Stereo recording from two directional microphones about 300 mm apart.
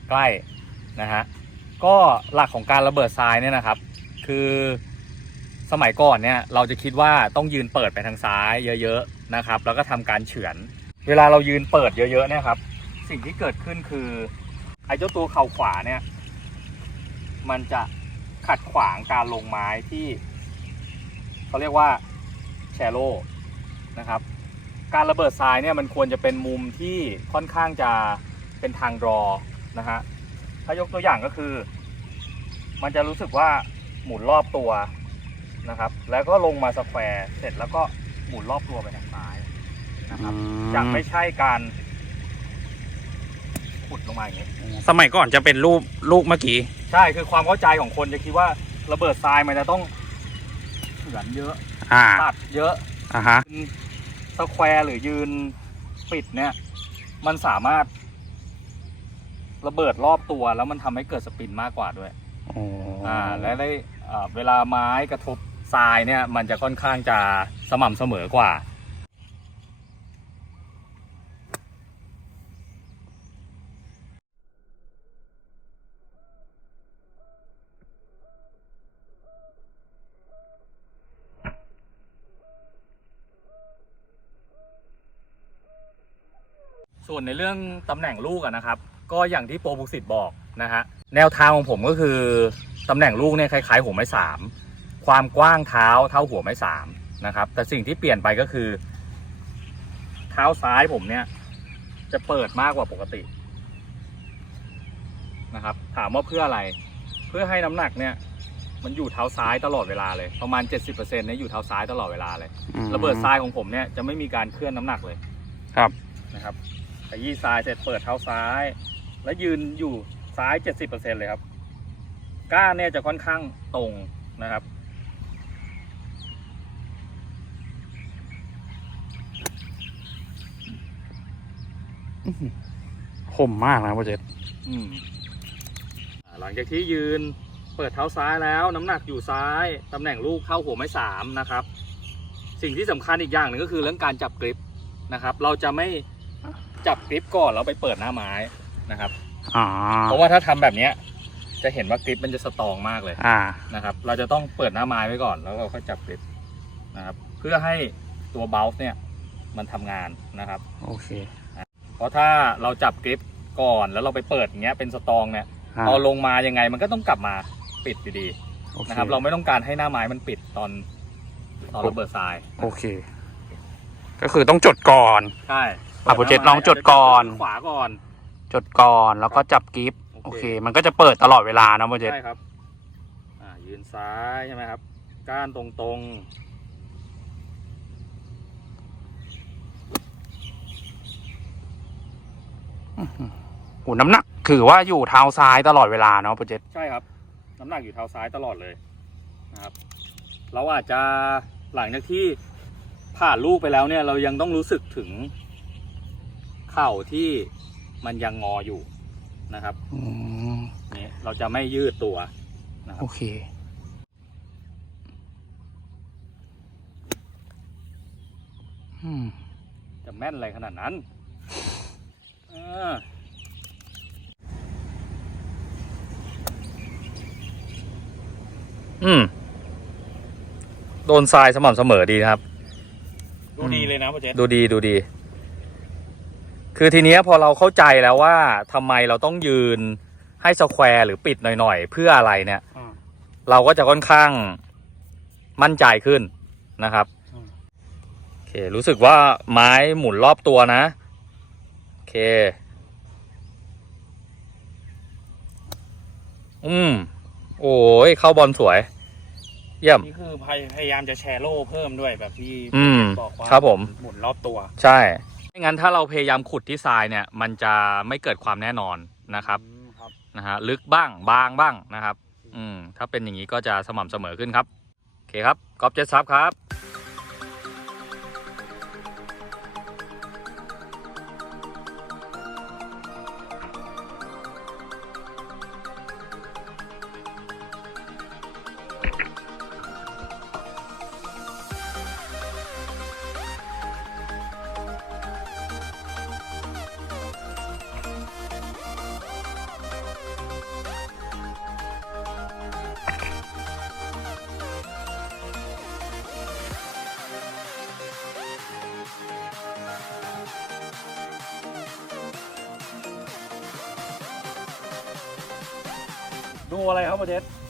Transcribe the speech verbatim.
ใกล้นะฮะก็หลักของการระเบิดทรายเนี่ยนะครับคือสมัยก่อนเนี่ยเราจะคิดว่าต้องยืนเปิดไปทางซ้ายเยอะๆนะครับแล้วก็ทำการเฉือนเวลาเรายืนเปิดเยอะๆเนี่ยครับสิ่งที่เกิดขึ้นคือไอ้เจ้าตัวเข่าขวาเนี่ยมันจะขัดขวางการลงไม้ที่เขาเรียกว่าแชโลนะครับการระเบิดทรายเนี่ยมันควรจะเป็นมุมที่ค่อนข้างจะเป็นทางดรอนะฮะถ้ายกตัวอย่างก็คือมันจะรู้สึกว่าหมุนรอบตัวนะครับแล้วก็ลงมาสแควร์เสร็จแล้วก็หมุนรอบตัวไปทางซ้ายนะครับจะไม่ใช่การขุดลงมาอย่างนี้สมัยก่อนจะเป็นรูปลูกเมื่อกี้ใช่คือความเข้าใจของคนจะคิดว่าระเบิดทรายมันจะต้องเฉือนเยอะตัดเยอะอ่าฮะสแควร์หรือยืนปิดเนี่ยมันสามารถระเบิดรอบตัวแล้วมันทำให้เกิดสปินมากกว่าด้วยอ่าและได้เวลาไม้กระทบทรายเนี่ยมันจะค่อนข้างจะสม่ำเสมอกว่าส่วนในเรื่องตำแหน่งลูกนะครับก็อย่างที่โปรบุกสิทธิ์บอกนะฮะแนวทางของผมก็คือตำแหน่งลูกเนี่ยคล้ายๆหัวไม้สามความกว้างเท้าเท่าหัวไม้สามนะครับแต่สิ่งที่เปลี่ยนไปก็คือเท้าซ้ายผมเนี่ยจะเปิดมากกว่าปกตินะครับถามว่าเพื่ออะไรเพื่อให้น้ำหนักเนี่ยมันอยู่เท้าซ้ายตลอดเวลาเลยประมาณ เจ็ดสิบเปอร์เซ็นต์ เนี่ยอยู่เท้าซ้ายตลอดเวลาเลยระเบิดทรายของผมเนี่ยจะไม่มีการเคลื่อนน้ำหนักเลยครับนะครับขยี้ทรายเสร็จเปิดเท้าซ้ายแล้วยืนอยู่ซ้าย เจ็ดสิบเปอร์เซ็นต์ เลยครับก้านเนี่ยจะค่อนข้างตรงนะครับคมมากนะโปรเจกต์หลังจากที่ยืนเปิดเท้าซ้ายแล้วน้ำหนักอยู่ซ้ายตำแหน่งลูกเข้าหัวไม้สามนะครับสิ่งที่สำคัญอีกอย่างหนึ่งก็คือเรื่องการจับกริปนะครับเราจะไม่จับกริปก่อนแล้วไปเปิดหน้าไม้นะครับเพราะว่าถ้าทำแบบนี้จะเห็นว่ากริปมันจะสตรองมากเลยนะครับเราจะต้องเปิดหน้าไม้ไว้ก่อนแล้วเราค่อยจับกริปนะครับเพื่อให้ตัวเบลส์เนี่ยมันทำงานนะครับโอเค เพราะถ้าเราจับกริปก่อนแล้วเราไปเปิดอย่างเงี้ยเป็นสตองเนี่ยพอลงมายังไงมันก็ต้องกลับมาปิดอยู่ดีนะครับเราไม่ต้องการให้หน้าไม้มันปิดตอนตอนระเบิดทรายโอเคก็คือต้องจดก่อนใช่อ่ะโปรเจกต์ลองจดก่อนขวาก่อนจดก่อนแล้วก็จับกิฟต์โอเคมันก็จะเปิดตลอดเวลานะโปรเจกต์ใช่ครับอ่ายืนซ้ายใช่ไหมครับก้านตรงๆโอ้น้ำหนักคือว่าอยู่เท้าซ้ายตลอดเวลาเนาะโปรเจกต์ใช่ครับน้ำหนักอยู่เท้าซ้ายตลอดเลยนะครับเราอาจจะหลังจากที่ผ่านลูกไปแล้วเนี่ยเรายังต้องรู้สึกถึงเข่าที่มันยังงออยู่นะครับนี่เราจะไม่ยืดตัวนะครับโอเคจะแม่นอะไรขนาดนั้นอืมโดนทรายสม่ำเสมอดีครับดูดีเลยนะพ่อเจดูดีดูดีคือทีนี้พอเราเข้าใจแล้วว่าทำไมเราต้องยืนให้สแควร์หรือปิดหน่อยๆเพื่ออะไรเนี่ยเราก็จะค่อนข้างมั่นใจขึ้นนะครับโอเครู้สึกว่าไม้หมุนรอบตัวนะโอเคอืมโอ้ยเข้าบอลสวยเยี่ยมนี่คือพยายามจะแชร์โล่เพิ่มด้วยแบบที่บอกว่าครับผมหมุนรอบตัวใช่ไม่งั้นถ้าเราพยายามขุดที่ทรายเนี่ยมันจะไม่เกิดความแน่นอนนะครับนะฮะลึกบ้างบางบ้างนะครับอืมถ้าเป็นอย่างนี้ก็จะสม่ำเสมอขึ้นครับโอเคครับก๊อฟเจ็ตซับครับดูอะไรครับโปรเจกต์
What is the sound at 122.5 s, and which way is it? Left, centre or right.
Speech, centre.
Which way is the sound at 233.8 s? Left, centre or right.
Left.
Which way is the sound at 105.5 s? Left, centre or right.
Centre.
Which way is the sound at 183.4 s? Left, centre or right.
Centre.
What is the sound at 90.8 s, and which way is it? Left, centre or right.
Speech, centre.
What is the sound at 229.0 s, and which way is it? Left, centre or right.
Speech, centre.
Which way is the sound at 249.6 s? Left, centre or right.
Centre.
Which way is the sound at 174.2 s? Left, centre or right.
Centre.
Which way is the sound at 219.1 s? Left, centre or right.
Centre.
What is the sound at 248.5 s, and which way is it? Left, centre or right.
Speech, centre.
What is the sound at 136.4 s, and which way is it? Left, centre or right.
Speech, centre.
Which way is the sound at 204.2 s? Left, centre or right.
Centre.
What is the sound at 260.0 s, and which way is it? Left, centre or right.
Speech, left.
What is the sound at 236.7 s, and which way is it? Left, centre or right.
A man's voice, centre.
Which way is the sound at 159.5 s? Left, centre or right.
Centre.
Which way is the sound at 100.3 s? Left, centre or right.
Centre.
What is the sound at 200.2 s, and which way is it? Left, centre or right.
Speech, centre.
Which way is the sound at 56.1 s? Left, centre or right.
Centre.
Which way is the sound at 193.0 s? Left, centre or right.
Centre.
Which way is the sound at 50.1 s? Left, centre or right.
Left.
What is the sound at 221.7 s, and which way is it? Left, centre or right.
Snort, left.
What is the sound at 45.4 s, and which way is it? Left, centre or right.
Speech, centre.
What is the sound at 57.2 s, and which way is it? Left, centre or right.
Speech, centre.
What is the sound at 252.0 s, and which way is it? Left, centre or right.
Speech, centre.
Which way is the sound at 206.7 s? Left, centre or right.
Centre.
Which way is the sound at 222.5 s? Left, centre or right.
Centre.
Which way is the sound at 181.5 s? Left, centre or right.
Centre.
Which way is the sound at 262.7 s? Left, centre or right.
Centre.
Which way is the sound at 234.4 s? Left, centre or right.
Centre.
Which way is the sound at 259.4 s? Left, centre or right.
Centre.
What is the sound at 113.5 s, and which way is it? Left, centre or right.
Speech, centre.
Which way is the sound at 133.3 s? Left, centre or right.
Centre.